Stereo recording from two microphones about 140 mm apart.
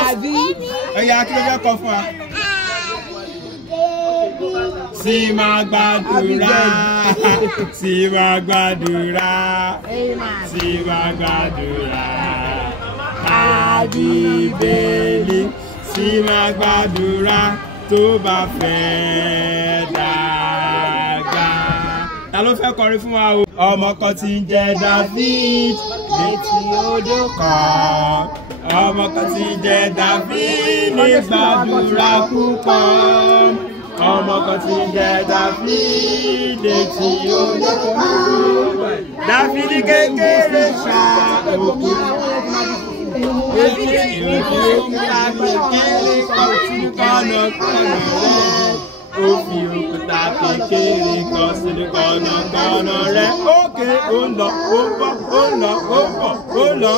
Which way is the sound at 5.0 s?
65° right (ahead or behind).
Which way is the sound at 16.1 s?
65° right (ahead or behind).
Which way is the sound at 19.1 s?
60° right (ahead or behind).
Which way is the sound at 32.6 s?
50° right (ahead or behind).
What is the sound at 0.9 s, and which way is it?
Mantra, 65° right (ahead or behind).